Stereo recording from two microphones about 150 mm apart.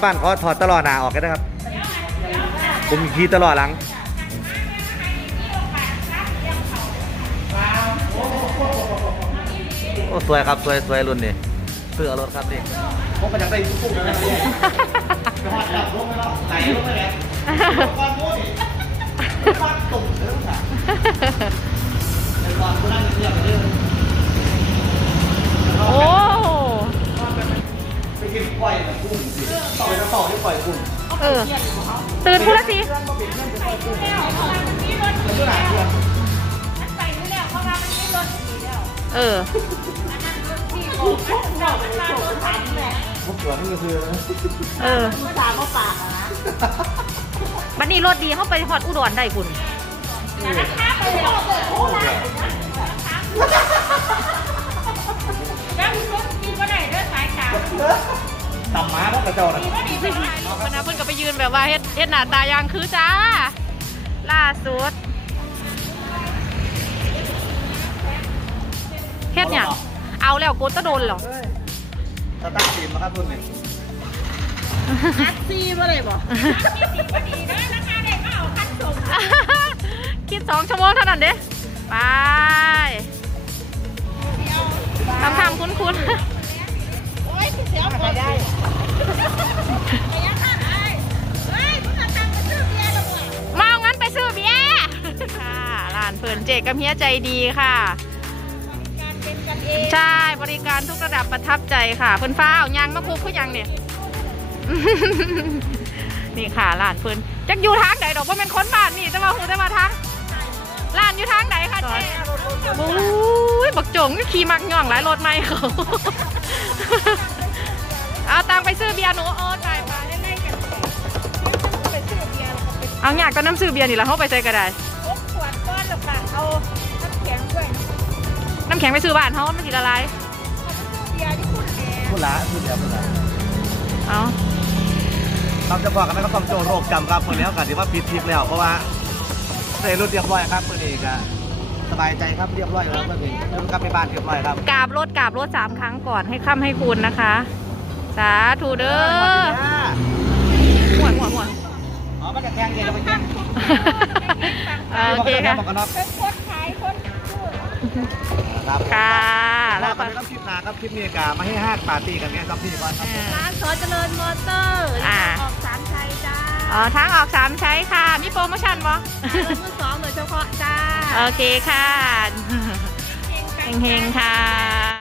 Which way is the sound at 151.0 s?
5° right (ahead or behind).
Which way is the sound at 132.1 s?
Centre (ahead or behind).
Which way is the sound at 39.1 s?
5° right (ahead or behind).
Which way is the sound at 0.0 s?
Centre (ahead or behind).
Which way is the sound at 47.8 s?
15° right (ahead or behind).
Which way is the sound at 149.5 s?
20° right (ahead or behind).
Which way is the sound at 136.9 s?
15° right (ahead or behind).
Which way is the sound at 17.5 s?
5° right (ahead or behind).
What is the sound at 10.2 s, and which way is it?
Speech, centre (ahead or behind).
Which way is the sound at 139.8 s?
10° right (ahead or behind).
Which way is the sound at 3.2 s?
5° right (ahead or behind).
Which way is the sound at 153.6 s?
Centre (ahead or behind).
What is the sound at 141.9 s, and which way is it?
Speech, 25° right (ahead or behind).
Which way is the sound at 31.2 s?
15° right (ahead or behind).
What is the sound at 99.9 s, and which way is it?
Speech, centre (ahead or behind).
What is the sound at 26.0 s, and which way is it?
Music, 5° left (ahead or behind).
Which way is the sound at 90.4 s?
35° left (ahead or behind).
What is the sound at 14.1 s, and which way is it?
Speech, centre (ahead or behind).